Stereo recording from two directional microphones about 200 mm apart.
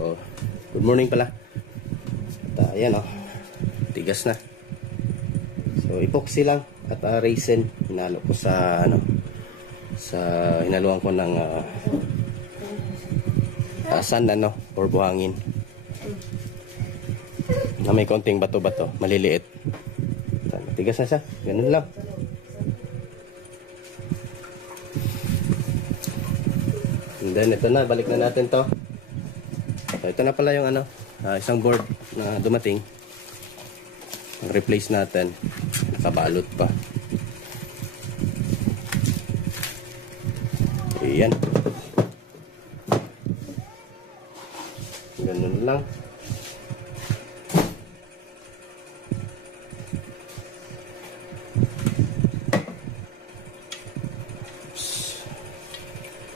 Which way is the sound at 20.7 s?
45° left (ahead or behind).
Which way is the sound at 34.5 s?
50° left (ahead or behind).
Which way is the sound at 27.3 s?
40° left (ahead or behind).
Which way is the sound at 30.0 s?
45° left (ahead or behind).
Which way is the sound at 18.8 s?
40° left (ahead or behind).